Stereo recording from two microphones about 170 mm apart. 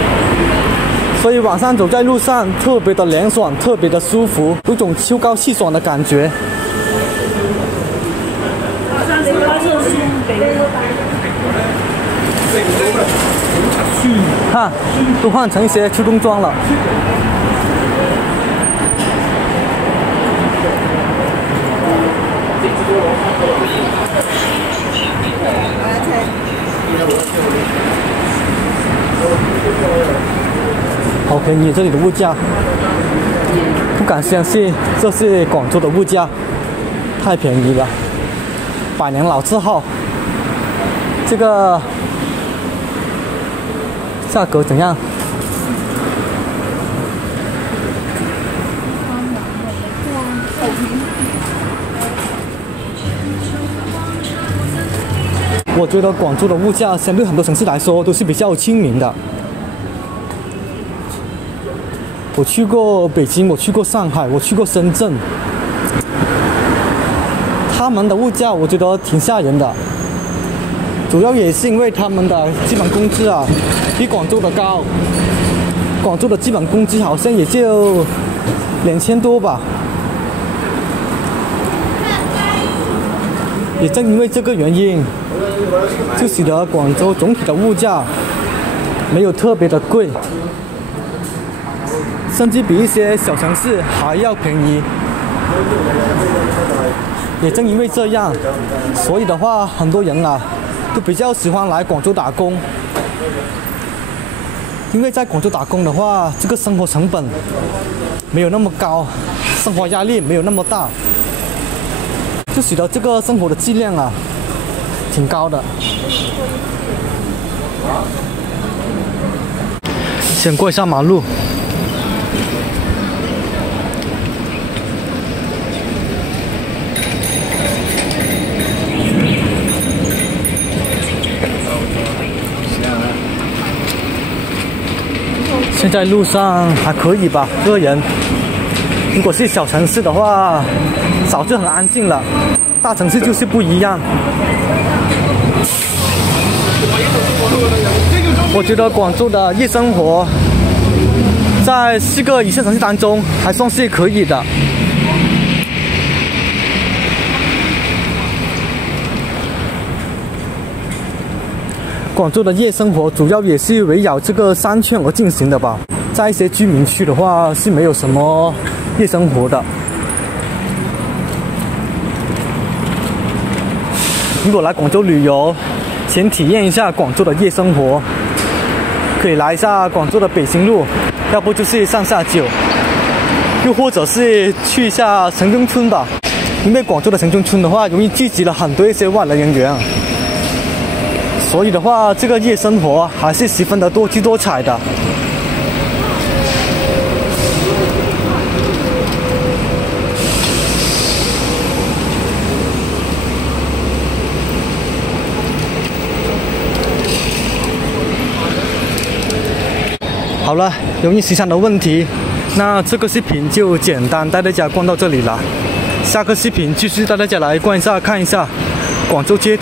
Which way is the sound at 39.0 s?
30° right (ahead or behind).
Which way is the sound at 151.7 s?
15° right (ahead or behind).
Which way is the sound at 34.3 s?
20° right (ahead or behind).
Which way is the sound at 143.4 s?
15° right (ahead or behind).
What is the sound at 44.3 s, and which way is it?
Speech, 10° right (ahead or behind).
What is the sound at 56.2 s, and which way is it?
Speech, 35° right (ahead or behind).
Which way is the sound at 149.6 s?
10° right (ahead or behind).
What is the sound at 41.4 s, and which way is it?
Speech, 15° right (ahead or behind).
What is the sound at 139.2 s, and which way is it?
Speech, 15° right (ahead or behind).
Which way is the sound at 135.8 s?
10° right (ahead or behind).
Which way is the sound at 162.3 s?
25° right (ahead or behind).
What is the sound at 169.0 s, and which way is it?
Speech, 15° right (ahead or behind).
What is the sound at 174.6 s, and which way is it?
Speech, 15° right (ahead or behind).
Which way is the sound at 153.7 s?
15° right (ahead or behind).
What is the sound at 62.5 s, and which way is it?
Speech, 40° right (ahead or behind).